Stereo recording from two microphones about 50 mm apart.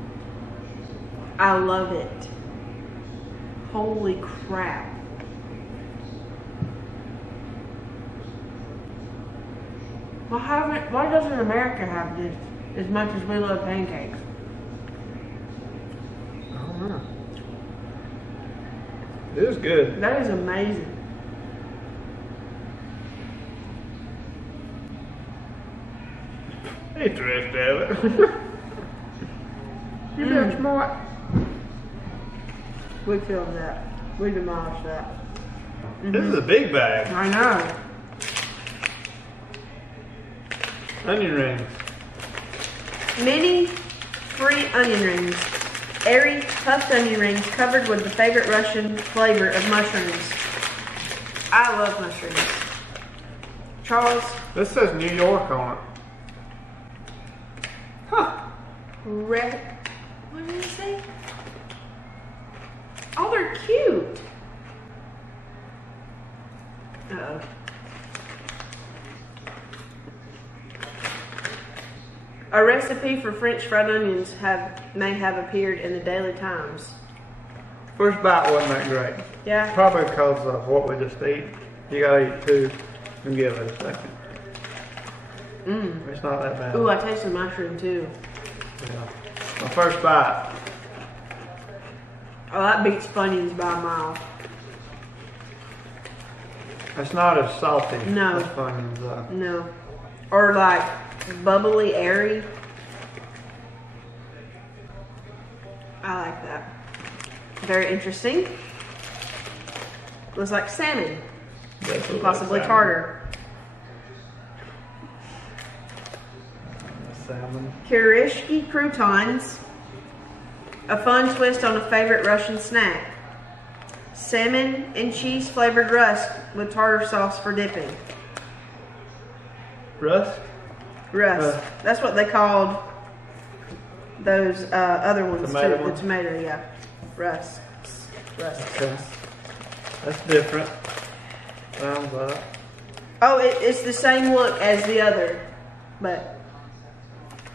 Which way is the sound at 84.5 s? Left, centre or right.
Left.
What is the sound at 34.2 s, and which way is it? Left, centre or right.
Speech, left.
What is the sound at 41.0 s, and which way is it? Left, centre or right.
Speech, centre.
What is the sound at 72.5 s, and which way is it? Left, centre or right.
A man's voice, centre.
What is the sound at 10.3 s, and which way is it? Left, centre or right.
A woman's voice, centre.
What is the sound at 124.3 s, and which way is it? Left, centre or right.
A woman's voice, left.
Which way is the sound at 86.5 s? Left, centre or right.
Left.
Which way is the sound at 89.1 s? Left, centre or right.
Right.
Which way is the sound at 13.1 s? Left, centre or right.
Left.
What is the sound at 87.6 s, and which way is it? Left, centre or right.
A man's voice, centre.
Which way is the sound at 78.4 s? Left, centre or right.
Left.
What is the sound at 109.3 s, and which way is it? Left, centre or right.
Coin, left.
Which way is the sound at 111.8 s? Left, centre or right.
Centre.